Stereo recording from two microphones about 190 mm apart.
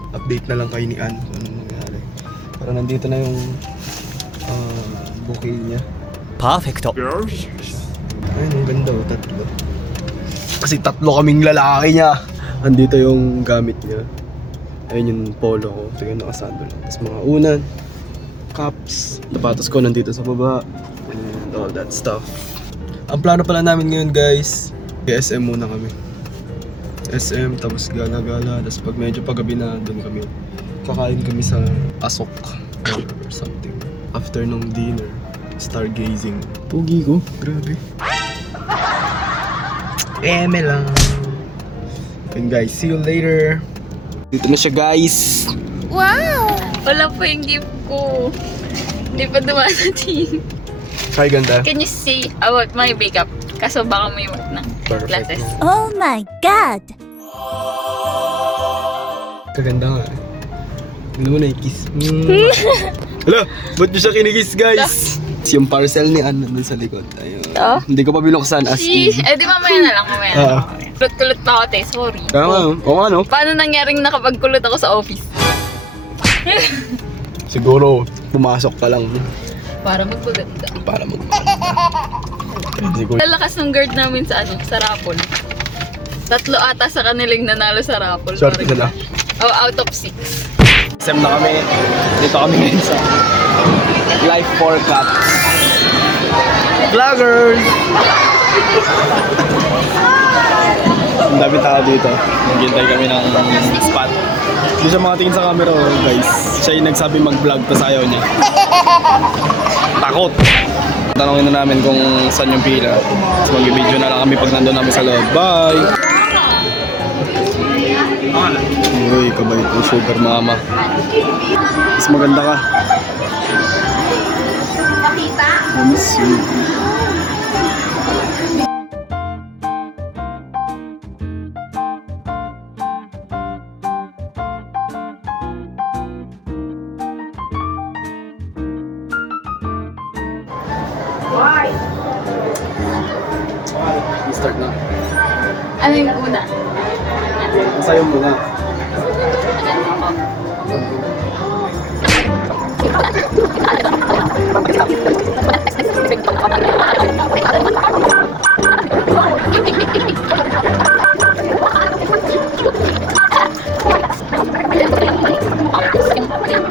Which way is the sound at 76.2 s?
Centre (ahead or behind).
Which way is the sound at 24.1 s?
5° left (ahead or behind).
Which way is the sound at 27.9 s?
5° left (ahead or behind).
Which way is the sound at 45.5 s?
Centre (ahead or behind).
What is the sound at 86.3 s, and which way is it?
Speech, 10° right (ahead or behind).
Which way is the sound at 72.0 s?
10° right (ahead or behind).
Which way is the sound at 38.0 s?
Centre (ahead or behind).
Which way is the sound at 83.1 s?
10° right (ahead or behind).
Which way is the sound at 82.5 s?
5° left (ahead or behind).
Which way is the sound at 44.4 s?
30° right (ahead or behind).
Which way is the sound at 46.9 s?
10° right (ahead or behind).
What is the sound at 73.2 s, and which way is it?
Speech, 10° left (ahead or behind).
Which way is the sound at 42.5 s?
Centre (ahead or behind).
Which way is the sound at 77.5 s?
25° right (ahead or behind).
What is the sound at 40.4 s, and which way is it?
Speech, centre (ahead or behind).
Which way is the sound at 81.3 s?
Centre (ahead or behind).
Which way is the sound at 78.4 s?
45° right (ahead or behind).